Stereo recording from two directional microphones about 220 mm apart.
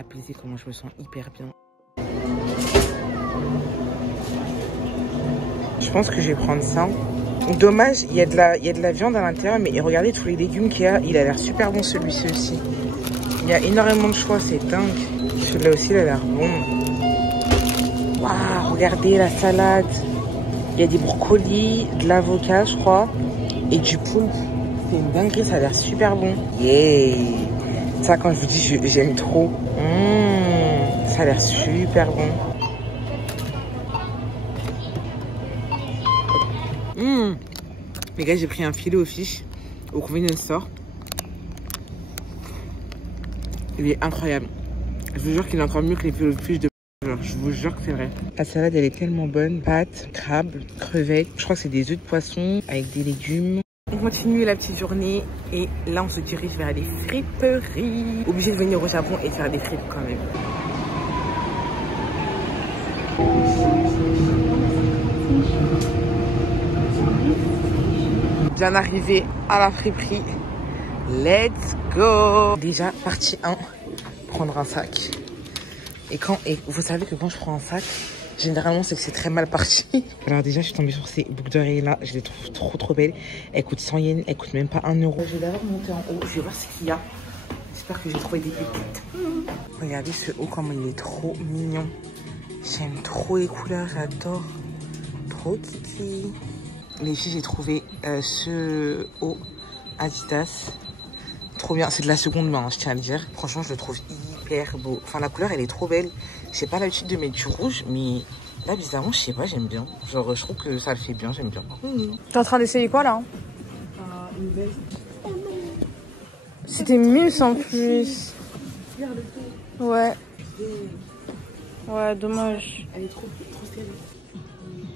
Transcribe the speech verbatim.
Baiser comment je me sens hyper bien. Je pense que je vais prendre ça. Dommage, il y a de la, il y a de la viande à l'intérieur, mais regardez tous les légumes qu'il y a. Il a l'air super bon celui-ci aussi. Il y a énormément de choix, c'est dingue. Celui-là aussi, il a l'air bon. Waouh, regardez la salade. Il y a des brocolis, de l'avocat, je crois, et du poulpe. C'est une dinguerie, ça a l'air super bon. Yeah. Ça, quand je vous dis, j'aime trop. Mmh, ça a l'air super bon. Mmh. Les gars, j'ai pris un filet au fish au convenience store. Il est incroyable. Je vous jure qu'il est encore mieux que les filets au fish de... Je vous jure que c'est vrai. La salade, elle est tellement bonne. Pâtes, crabes, crevettes. Je crois que c'est des œufs de poisson avec des légumes. On continue la petite journée et là, on se dirige vers les friperies. Obligé de venir au Japon et de faire des frites quand même. Bien arrivé à la friperie. Let's go! Déjà, partie un, prendre un sac. Et quand, et vous savez que quand je prends un sac, généralement c'est que c'est très mal parti. Alors déjà, je suis tombée sur ces boucles d'oreilles là, je les trouve trop trop belles. Elles coûtent cent yens, elles coûtent même pas un euro. Je vais d'abord monter en haut, je vais voir ce qu'il y a. J'espère que j'ai trouvé des pépites. Mmh. Regardez ce haut, comment il est trop mignon. J'aime trop les couleurs, j'adore. Trop kiki. Les filles, j'ai trouvé euh, ce haut Adidas. Trop bien, c'est de la seconde main, hein, je tiens à le dire. Franchement, je le trouve hyper beau. Enfin, la couleur, elle est trop belle. J'ai pas l'habitude de mettre du rouge, mais là, bizarrement, je sais pas, j'aime bien. Genre, je trouve que ça le fait bien, j'aime bien. Mmh. T'es en train d'essayer quoi, là? euh, Une veste. Oh non. C'était mieux en plus. Ouais. Ouais, dommage. Elle est trop, trop serrée.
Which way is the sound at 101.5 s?
15° left (ahead or behind).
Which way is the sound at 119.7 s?
15° left (ahead or behind).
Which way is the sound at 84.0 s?
Centre (ahead or behind).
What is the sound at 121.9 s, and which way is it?
Speech, 5° left (ahead or behind).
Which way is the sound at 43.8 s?
5° left (ahead or behind).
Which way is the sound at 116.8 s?
15° left (ahead or behind).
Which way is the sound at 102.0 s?
30° left (ahead or behind).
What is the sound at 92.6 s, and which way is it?
Speech, 15° left (ahead or behind).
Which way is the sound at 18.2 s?
10° left (ahead or behind).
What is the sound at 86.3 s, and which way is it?
Speech, 10° left (ahead or behind).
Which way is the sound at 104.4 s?
10° left (ahead or behind).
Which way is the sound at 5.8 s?
10° left (ahead or behind).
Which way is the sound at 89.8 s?
10° left (ahead or behind).